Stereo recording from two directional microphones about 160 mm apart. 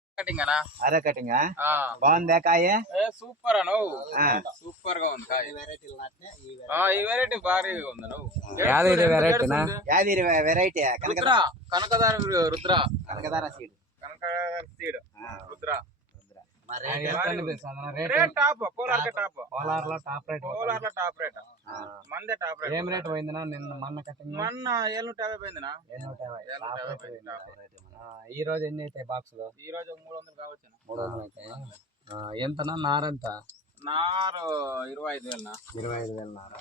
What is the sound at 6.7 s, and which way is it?
Speech, 15° right (ahead or behind).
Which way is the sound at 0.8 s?
60° right (ahead or behind).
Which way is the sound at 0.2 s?
5° right (ahead or behind).